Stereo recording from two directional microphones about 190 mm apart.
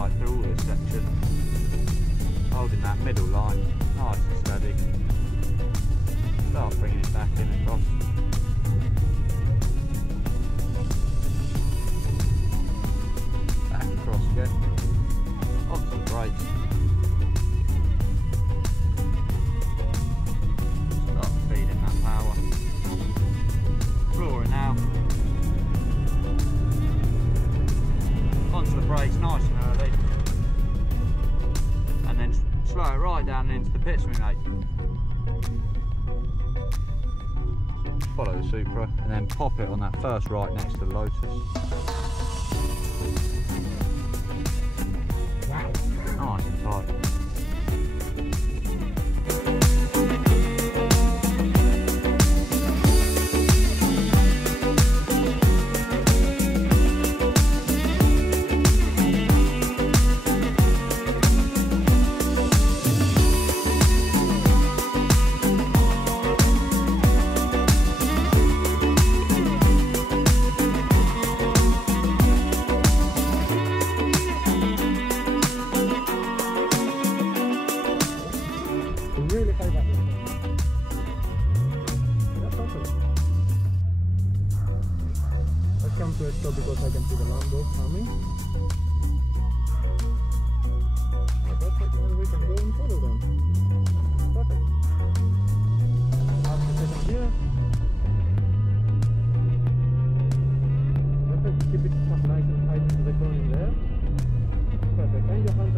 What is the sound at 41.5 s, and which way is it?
Music, centre (ahead or behind).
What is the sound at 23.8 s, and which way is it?
Music, centre (ahead or behind).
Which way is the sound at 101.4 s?
Centre (ahead or behind).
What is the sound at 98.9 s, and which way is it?
Music, centre (ahead or behind).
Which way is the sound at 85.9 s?
Centre (ahead or behind).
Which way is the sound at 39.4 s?
Centre (ahead or behind).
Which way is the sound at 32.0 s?
Centre (ahead or behind).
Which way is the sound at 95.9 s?
Centre (ahead or behind).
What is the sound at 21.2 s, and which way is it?
Music, centre (ahead or behind).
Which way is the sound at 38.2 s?
Centre (ahead or behind).